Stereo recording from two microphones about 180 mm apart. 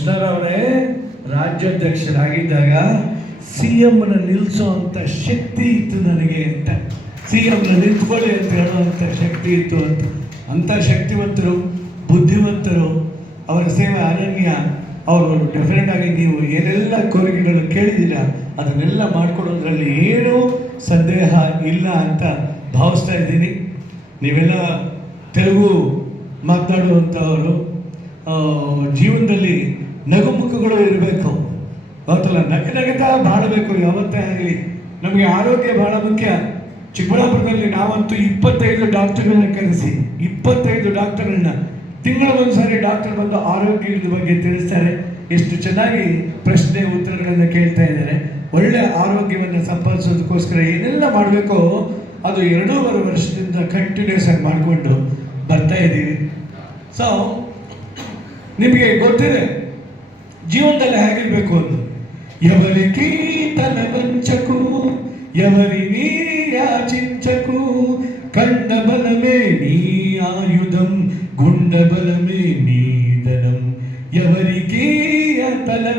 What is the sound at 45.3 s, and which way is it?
A man's voice, 55° right (ahead or behind).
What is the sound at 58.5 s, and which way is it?
Speech, 60° right (ahead or behind).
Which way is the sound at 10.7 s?
50° right (ahead or behind).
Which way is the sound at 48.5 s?
60° right (ahead or behind).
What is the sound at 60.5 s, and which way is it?
Speech, 55° right (ahead or behind).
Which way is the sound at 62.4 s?
55° right (ahead or behind).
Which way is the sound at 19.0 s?
45° right (ahead or behind).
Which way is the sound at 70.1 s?
60° right (ahead or behind).